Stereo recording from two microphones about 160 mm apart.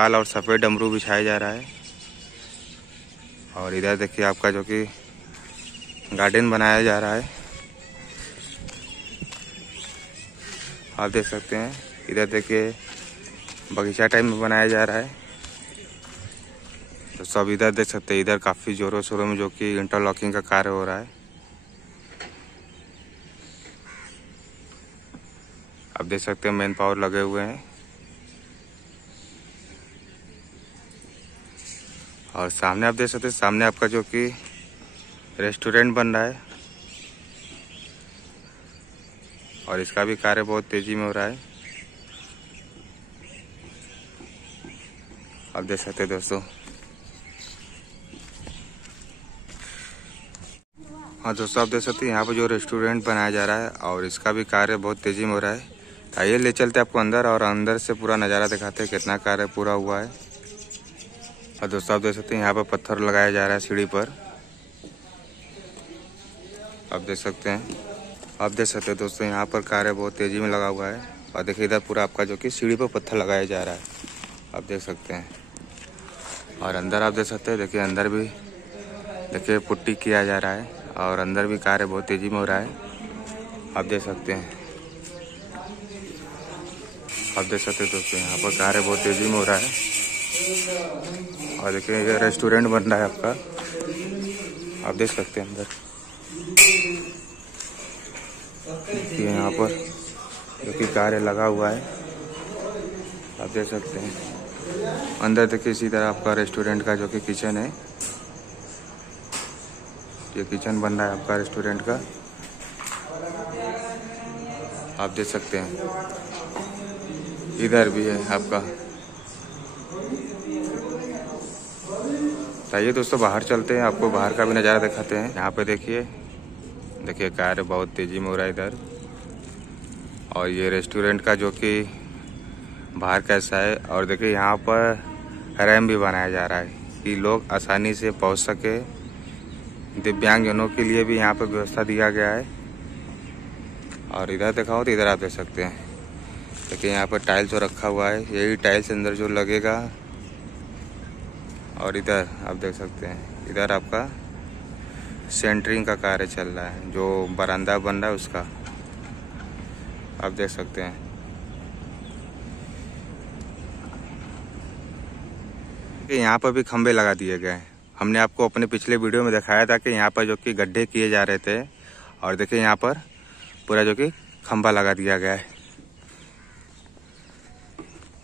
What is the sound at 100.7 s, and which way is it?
A man's voice, 15° left (ahead or behind).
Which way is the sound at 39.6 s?
10° left (ahead or behind).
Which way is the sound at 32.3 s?
5° left (ahead or behind).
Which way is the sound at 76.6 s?
5° left (ahead or behind).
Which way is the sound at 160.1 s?
5° left (ahead or behind).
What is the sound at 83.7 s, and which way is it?
Speech, 5° left (ahead or behind).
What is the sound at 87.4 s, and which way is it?
Speech, 10° left (ahead or behind).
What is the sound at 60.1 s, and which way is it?
Bird, 50° left (ahead or behind).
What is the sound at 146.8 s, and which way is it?
Speech, centre (ahead or behind).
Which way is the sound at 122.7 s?
10° left (ahead or behind).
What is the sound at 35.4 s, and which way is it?
Speech, 10° left (ahead or behind).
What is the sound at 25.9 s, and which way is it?
Speech, 5° left (ahead or behind).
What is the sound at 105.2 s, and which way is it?
Speech, centre (ahead or behind).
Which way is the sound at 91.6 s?
15° left (ahead or behind).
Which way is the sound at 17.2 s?
Centre (ahead or behind).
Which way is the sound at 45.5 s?
15° left (ahead or behind).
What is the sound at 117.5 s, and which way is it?
A man's voice, 5° left (ahead or behind).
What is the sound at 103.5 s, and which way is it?
A man's voice, 10° left (ahead or behind).